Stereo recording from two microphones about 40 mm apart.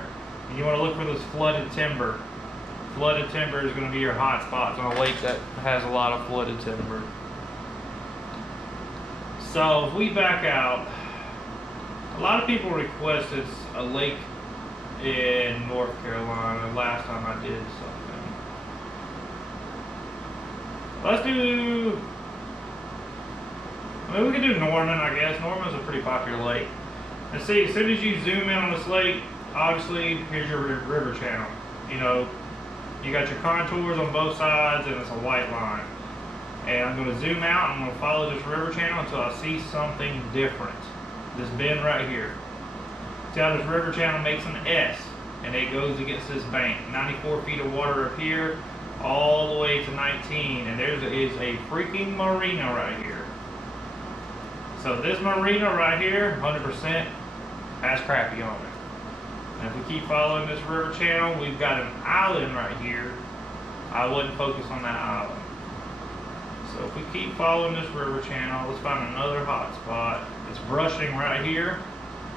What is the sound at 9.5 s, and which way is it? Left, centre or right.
Speech, centre.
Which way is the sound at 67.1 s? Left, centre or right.
Centre.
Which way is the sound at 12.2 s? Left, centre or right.
Centre.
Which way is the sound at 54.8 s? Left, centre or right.
Centre.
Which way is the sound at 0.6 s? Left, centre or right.
Left.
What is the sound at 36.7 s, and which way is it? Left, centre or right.
Speech, centre.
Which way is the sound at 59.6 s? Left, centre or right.
Centre.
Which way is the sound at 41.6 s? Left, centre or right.
Centre.